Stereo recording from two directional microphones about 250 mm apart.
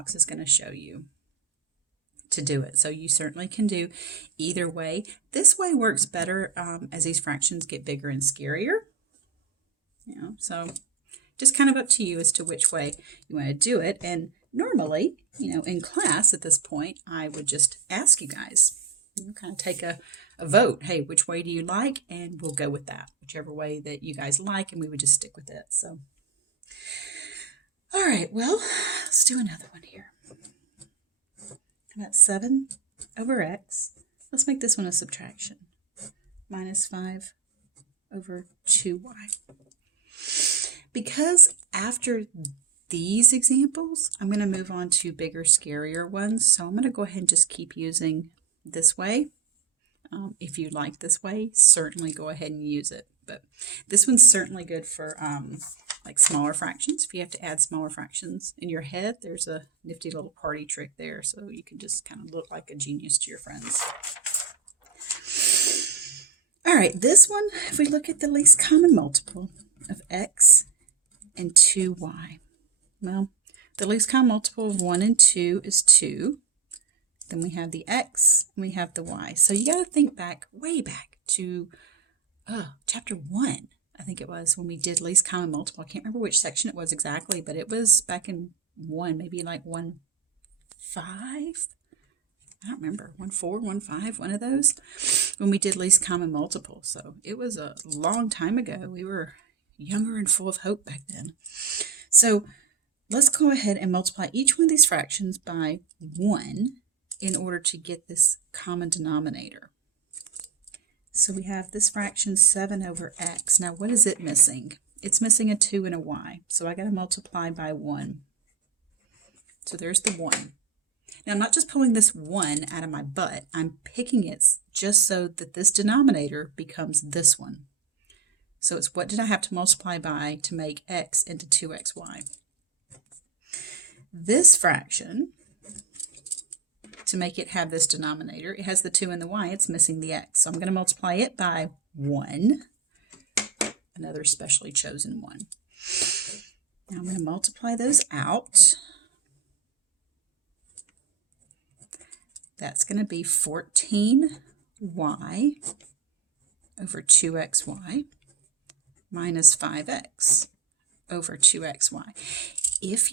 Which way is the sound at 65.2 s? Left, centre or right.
Right.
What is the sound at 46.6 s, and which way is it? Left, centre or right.
Speech, right.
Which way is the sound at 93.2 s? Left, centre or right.
Right.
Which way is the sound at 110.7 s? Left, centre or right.
Right.